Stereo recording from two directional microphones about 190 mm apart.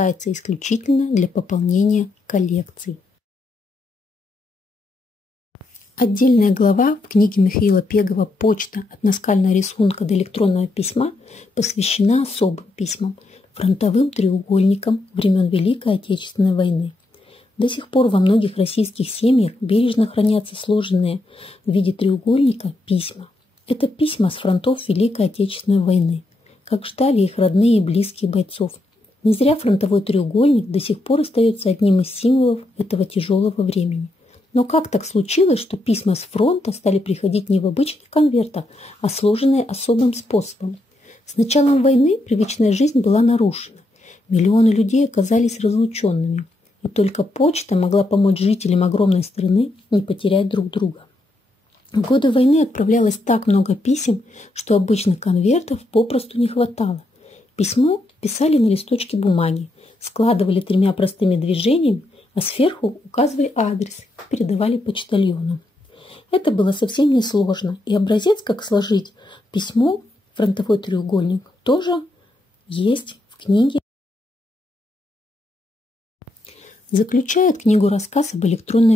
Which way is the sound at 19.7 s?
30° left (ahead or behind).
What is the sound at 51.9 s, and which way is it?
Speech, 25° left (ahead or behind).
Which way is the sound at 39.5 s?
35° left (ahead or behind).